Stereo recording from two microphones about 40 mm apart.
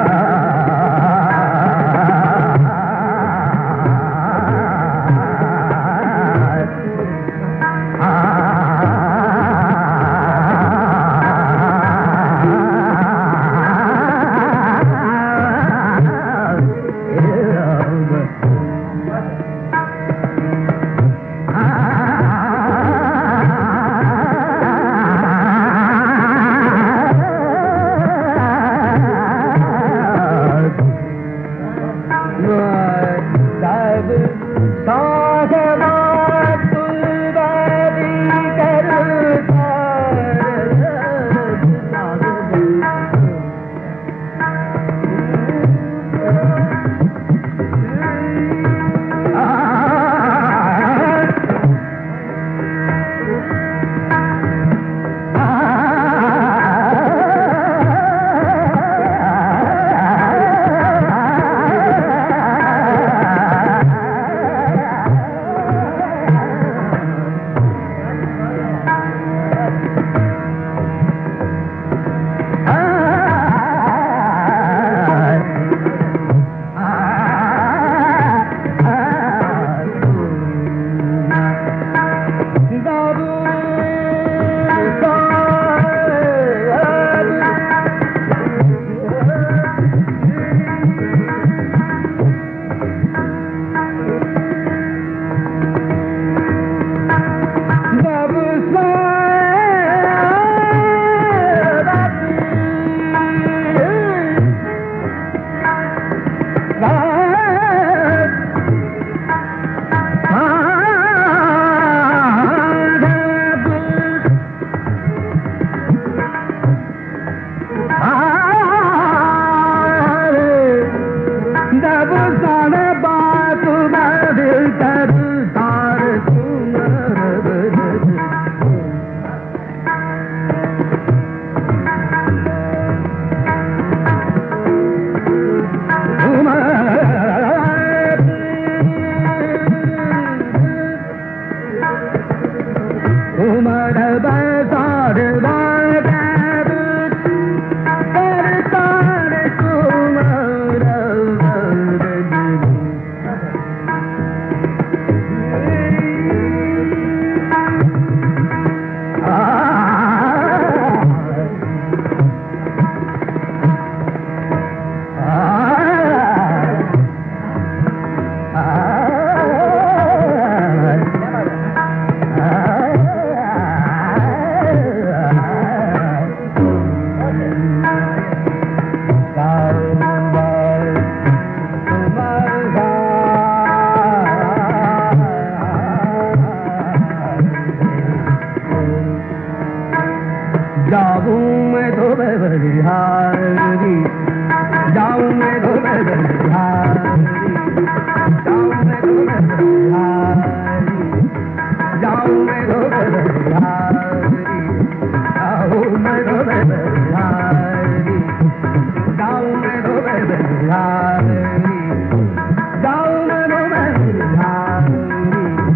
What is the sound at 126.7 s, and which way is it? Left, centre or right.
Music, centre.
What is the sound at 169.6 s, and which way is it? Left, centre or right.
Music, centre.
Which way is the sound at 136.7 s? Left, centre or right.
Right.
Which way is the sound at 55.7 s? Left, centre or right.
Right.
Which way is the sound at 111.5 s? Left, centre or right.
Right.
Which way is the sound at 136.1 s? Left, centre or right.
Right.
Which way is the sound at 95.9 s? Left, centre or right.
Centre.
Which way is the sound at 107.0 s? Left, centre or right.
Centre.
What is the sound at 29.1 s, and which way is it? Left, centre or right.
Music, centre.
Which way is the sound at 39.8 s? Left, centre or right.
Centre.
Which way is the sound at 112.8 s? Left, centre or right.
Right.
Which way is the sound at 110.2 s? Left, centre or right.
Right.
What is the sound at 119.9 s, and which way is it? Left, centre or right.
Music, right.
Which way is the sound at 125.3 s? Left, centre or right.
Centre.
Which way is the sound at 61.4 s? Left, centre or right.
Right.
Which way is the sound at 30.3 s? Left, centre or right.
Right.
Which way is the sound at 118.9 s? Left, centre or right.
Right.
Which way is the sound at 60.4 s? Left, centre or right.
Centre.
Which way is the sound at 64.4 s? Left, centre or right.
Centre.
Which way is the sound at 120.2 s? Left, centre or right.
Right.